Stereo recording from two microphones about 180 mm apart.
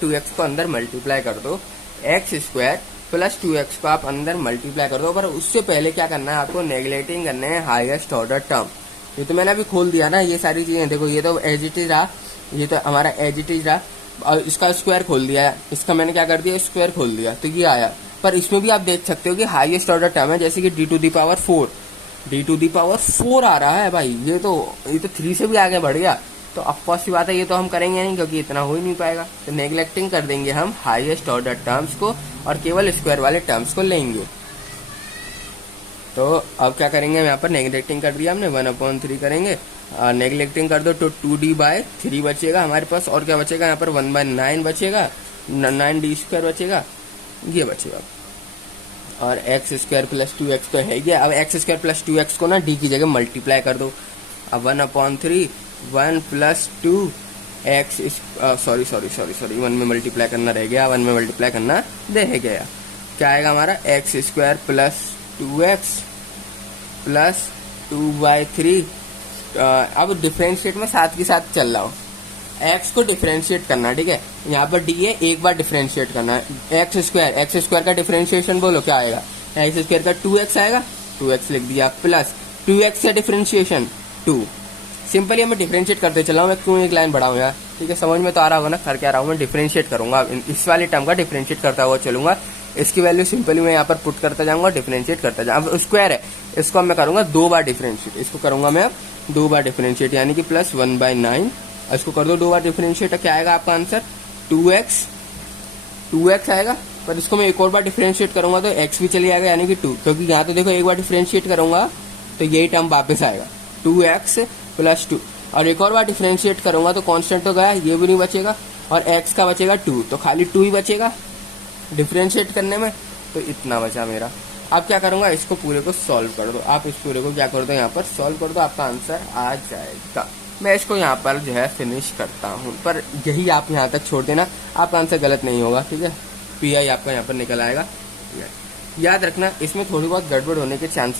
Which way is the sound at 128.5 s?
25° left (ahead or behind).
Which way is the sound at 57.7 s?
40° left (ahead or behind).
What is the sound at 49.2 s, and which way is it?
Speech, 35° left (ahead or behind).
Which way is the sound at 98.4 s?
30° left (ahead or behind).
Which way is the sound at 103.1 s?
45° left (ahead or behind).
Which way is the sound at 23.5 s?
25° left (ahead or behind).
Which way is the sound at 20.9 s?
45° left (ahead or behind).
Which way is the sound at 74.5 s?
35° left (ahead or behind).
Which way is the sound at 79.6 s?
35° left (ahead or behind).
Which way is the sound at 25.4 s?
15° left (ahead or behind).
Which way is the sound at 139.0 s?
55° left (ahead or behind).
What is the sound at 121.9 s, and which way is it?
Speech, 25° left (ahead or behind).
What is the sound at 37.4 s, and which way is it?
Speech, 60° left (ahead or behind).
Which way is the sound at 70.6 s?
15° left (ahead or behind).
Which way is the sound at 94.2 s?
20° left (ahead or behind).